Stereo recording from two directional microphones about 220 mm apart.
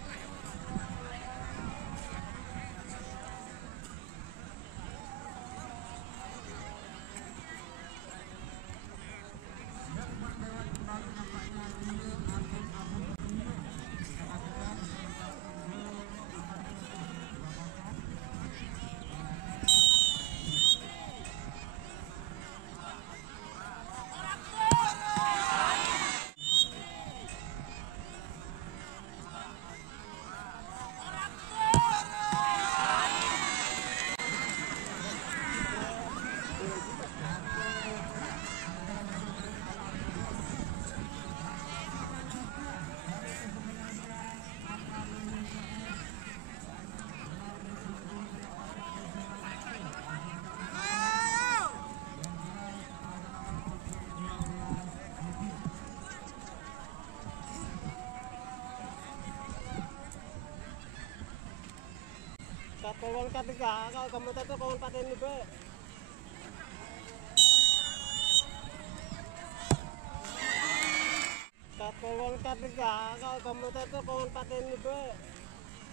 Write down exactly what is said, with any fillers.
Kawal ketiga, kalau kamu itu kawal paten juga. Kawal ketiga, kalau kamu itu kawal paten juga.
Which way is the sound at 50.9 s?
35° right (ahead or behind).